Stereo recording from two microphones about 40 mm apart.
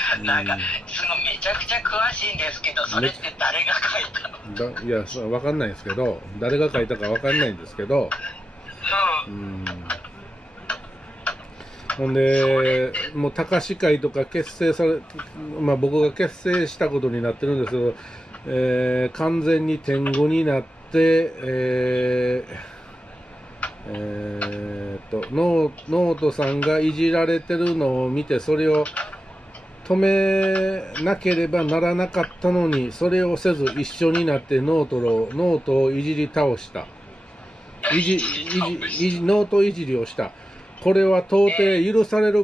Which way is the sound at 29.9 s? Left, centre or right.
Centre.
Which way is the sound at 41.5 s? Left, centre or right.
Left.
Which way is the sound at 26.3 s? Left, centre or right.
Left.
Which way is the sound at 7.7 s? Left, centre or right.
Centre.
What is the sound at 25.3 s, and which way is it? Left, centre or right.
Speech, centre.